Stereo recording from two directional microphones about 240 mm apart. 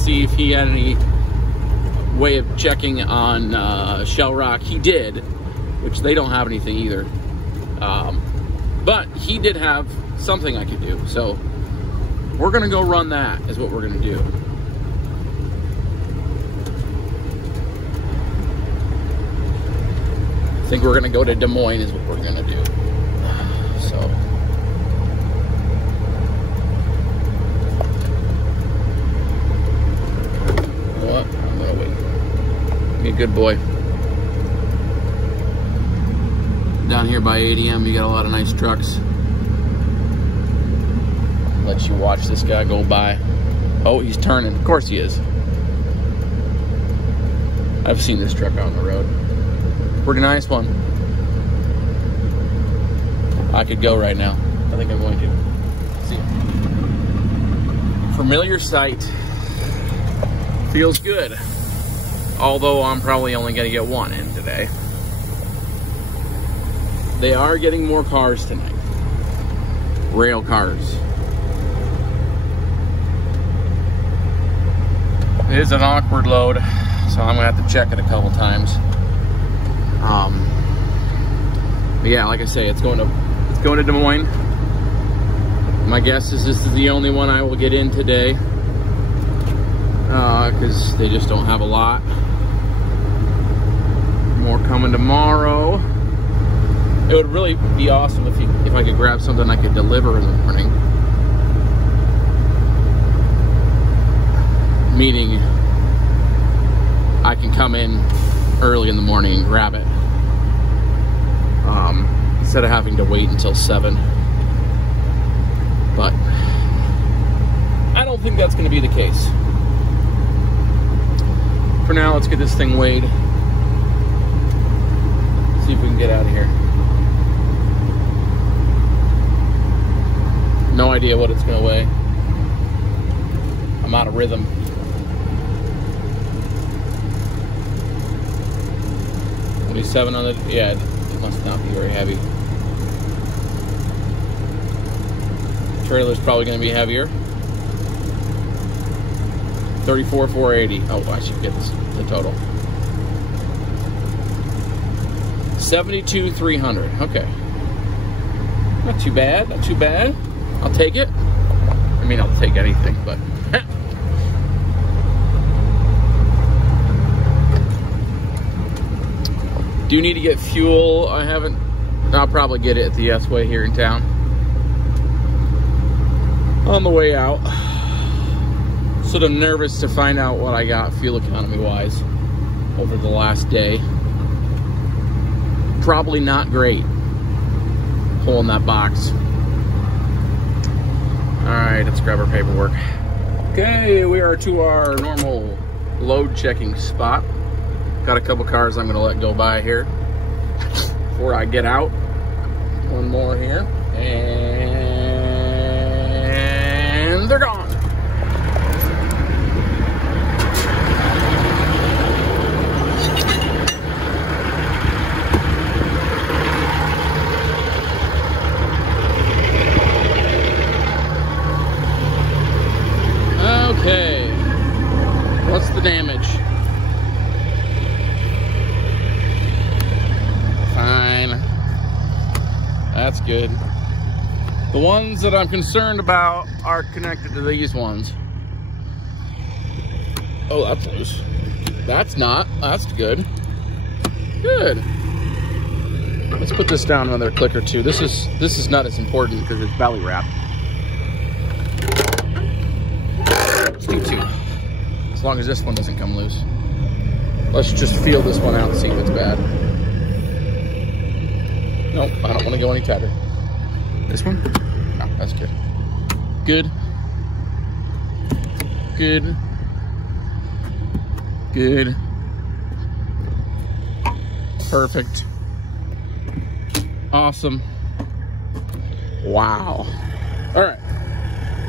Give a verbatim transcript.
See if he had any way of checking on uh, Shell Rock. He did, which they don't have anything either. Um, but he did have something I could do. So we're going to go run that is what we're going to do. I think we're going to go to Des Moines is what we're going to do. So well, I'm going to wait. Be a good boy. Down here by A D M, you got a lot of nice trucks. Let you watch this guy go by. Oh, he's turning. Of course he is. I've seen this truck out on the road. Pretty nice one. I could go right now. I think I'm going to. See. Familiar sight. Feels good. Although I'm probably only going to get one in today. They are getting more cars tonight. Rail cars. It is an awkward load, so I'm gonna have to check it a couple times. Um, but yeah, like I say, it's going to it's going to Des Moines. My guess is this is the only one I will get in today, because uh, they just don't have a lot. More coming tomorrow. It would really be awesome if you, if I could grab something I could deliver in the morning. Meaning, I can come in early in the morning and grab it. Um, instead of having to wait until seven. But I don't think that's going to be the case. For now, let's get this thing weighed. See if we can get out of here. No idea what it's going to weigh. I'm out of rhythm. twenty-seven on it. Yeah, it must not be very heavy. Trailer's probably going to be heavier. thirty-four four eighty. Oh, I should get this, the total. seventy-two three hundred. Okay. Not too bad. Not too bad. I'll take it. I mean, I'll take anything, but... Do need to get fuel. I haven't... I'll probably get it at the S-Way here in town. On the way out. Sort of nervous to find out what I got fuel economy-wise over the last day. Probably not great. Pulling that box. Alright, let's grab our paperwork. Okay, we are to our normal load checking spot. Got a couple cars I'm going to let go by here before I get out. One more here. And they're gone. Okay. What's the damage? That's good. The ones that I'm concerned about are connected to these ones. Oh, that's loose. That's not. That's good. Good. Let's put this down another click or two. This is this is not as important because it's belly wrapped. Let's do two. As long as this one doesn't come loose. Let's just feel this one out and see if it's bad. Nope, I don't want to go any tighter. This one? No, that's good. Good. Good. Good. Perfect. Awesome. Wow. All right.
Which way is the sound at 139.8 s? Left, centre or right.
Left.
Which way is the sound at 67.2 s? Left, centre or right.
Left.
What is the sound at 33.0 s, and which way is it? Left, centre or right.
Speech, centre.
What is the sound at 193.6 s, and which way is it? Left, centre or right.
Speech, left.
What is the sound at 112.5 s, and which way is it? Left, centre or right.
Speech, centre.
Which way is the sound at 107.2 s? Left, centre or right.
Centre.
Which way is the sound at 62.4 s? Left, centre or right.
Centre.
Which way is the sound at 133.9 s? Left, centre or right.
Left.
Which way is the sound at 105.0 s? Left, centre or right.
Centre.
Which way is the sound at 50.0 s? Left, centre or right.
Centre.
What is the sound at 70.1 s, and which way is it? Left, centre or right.
Speech, left.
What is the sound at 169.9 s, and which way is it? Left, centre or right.
Speech, left.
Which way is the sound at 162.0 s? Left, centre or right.
Centre.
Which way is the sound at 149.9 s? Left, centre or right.
Left.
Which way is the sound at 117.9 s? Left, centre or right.
Left.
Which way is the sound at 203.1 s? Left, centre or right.
Left.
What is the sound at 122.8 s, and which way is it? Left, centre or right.
Speech, left.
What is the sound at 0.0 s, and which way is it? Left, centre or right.
Speech, left.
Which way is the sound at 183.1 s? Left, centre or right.
Left.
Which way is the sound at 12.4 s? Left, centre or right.
Centre.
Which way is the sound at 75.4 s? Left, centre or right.
Centre.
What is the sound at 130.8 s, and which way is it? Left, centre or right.
Speech, centre.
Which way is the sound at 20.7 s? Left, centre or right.
Centre.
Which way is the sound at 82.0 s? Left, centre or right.
Centre.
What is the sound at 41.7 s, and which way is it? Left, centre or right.
Speech, centre.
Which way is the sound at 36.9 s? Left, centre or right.
Centre.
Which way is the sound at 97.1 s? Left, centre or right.
Left.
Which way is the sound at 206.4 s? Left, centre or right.
Centre.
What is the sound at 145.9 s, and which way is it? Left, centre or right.
Speech, left.